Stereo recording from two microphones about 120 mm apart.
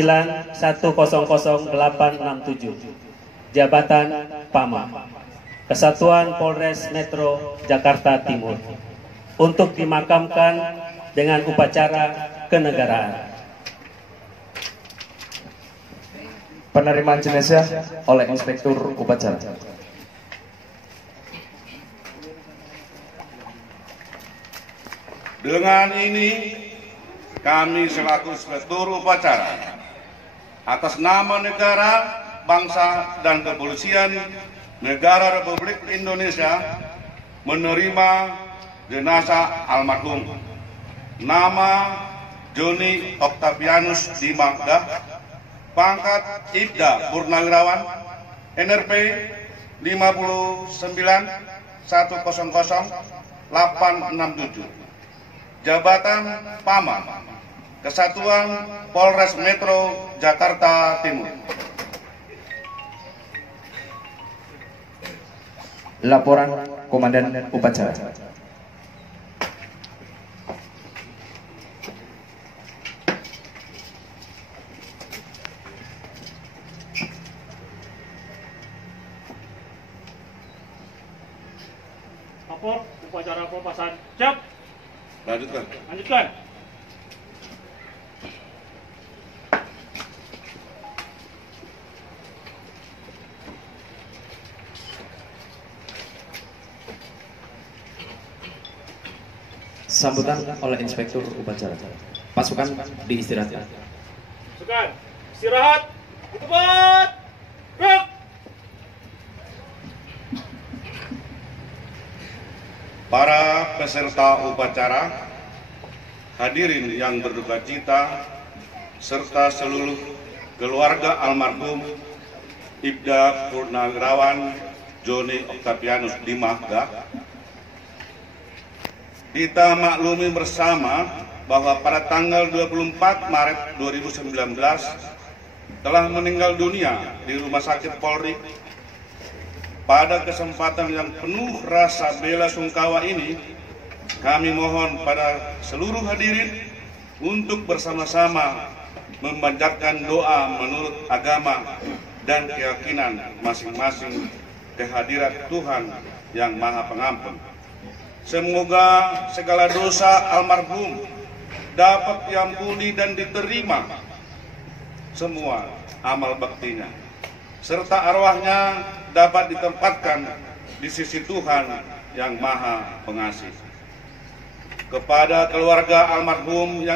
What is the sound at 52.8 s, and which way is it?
A man's voice, 10° left (ahead or behind).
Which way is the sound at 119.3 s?
Centre (ahead or behind).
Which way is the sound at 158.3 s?
5° left (ahead or behind).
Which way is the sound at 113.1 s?
5° left (ahead or behind).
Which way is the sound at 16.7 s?
5° left (ahead or behind).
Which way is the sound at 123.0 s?
Centre (ahead or behind).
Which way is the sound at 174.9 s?
5° left (ahead or behind).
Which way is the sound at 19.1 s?
5° left (ahead or behind).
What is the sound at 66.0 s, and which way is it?
Speech, 20° left (ahead or behind).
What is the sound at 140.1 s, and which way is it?
A man's voice, 5° left (ahead or behind).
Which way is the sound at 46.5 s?
10° left (ahead or behind).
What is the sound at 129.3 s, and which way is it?
Speech, 5° left (ahead or behind).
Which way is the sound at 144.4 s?
5° left (ahead or behind).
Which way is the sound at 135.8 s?
5° left (ahead or behind).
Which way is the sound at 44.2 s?
10° left (ahead or behind).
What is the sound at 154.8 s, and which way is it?
A man's voice, centre (ahead or behind).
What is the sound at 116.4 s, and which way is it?
Speech, centre (ahead or behind).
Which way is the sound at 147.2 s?
5° left (ahead or behind).